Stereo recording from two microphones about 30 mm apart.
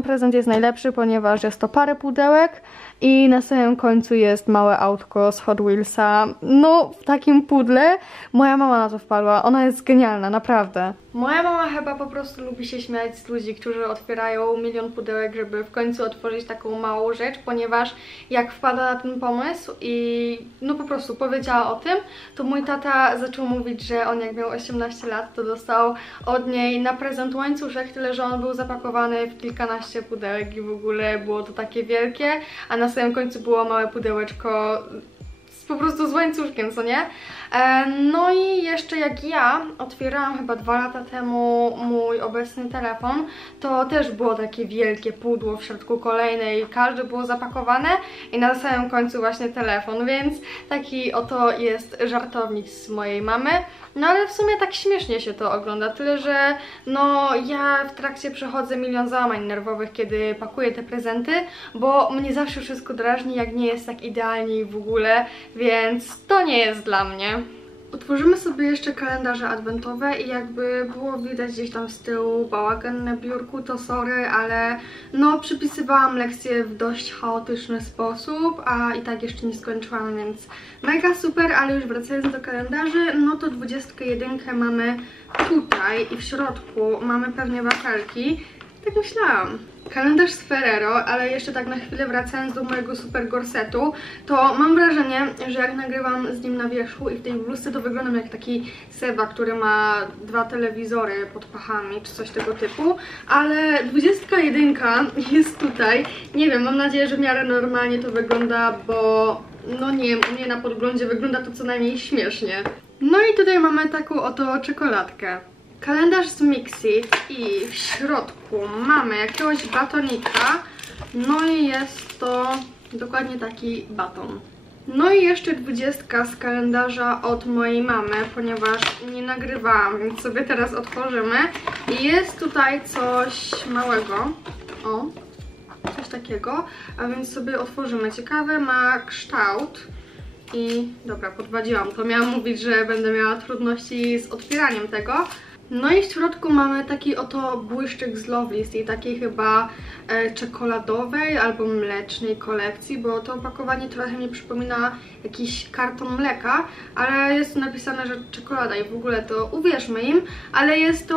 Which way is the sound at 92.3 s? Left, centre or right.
Centre.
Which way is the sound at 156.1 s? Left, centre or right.
Centre.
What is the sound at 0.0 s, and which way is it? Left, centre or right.
Speech, centre.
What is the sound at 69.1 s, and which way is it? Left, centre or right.
Speech, centre.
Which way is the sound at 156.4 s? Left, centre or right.
Centre.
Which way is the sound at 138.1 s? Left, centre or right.
Centre.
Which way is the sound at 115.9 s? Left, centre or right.
Centre.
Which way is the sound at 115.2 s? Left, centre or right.
Centre.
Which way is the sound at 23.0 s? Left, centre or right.
Centre.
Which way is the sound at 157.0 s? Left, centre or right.
Centre.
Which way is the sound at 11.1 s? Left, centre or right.
Centre.